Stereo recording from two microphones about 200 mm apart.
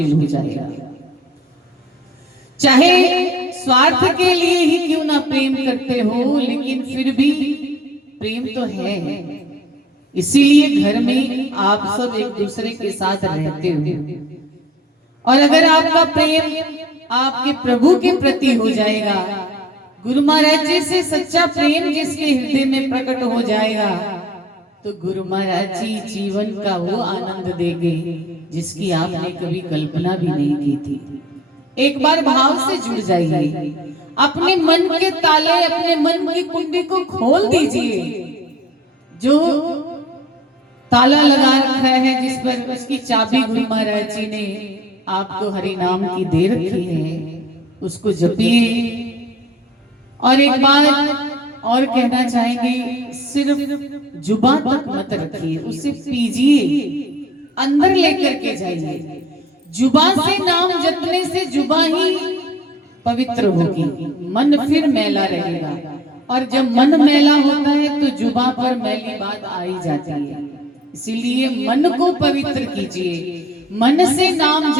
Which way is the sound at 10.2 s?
35° right (ahead or behind).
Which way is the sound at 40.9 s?
30° right (ahead or behind).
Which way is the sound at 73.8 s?
30° right (ahead or behind).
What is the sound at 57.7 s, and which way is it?
A man's voice, 30° right (ahead or behind).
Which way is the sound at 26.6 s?
30° right (ahead or behind).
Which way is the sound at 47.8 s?
30° right (ahead or behind).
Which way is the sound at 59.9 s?
35° right (ahead or behind).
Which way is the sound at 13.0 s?
35° right (ahead or behind).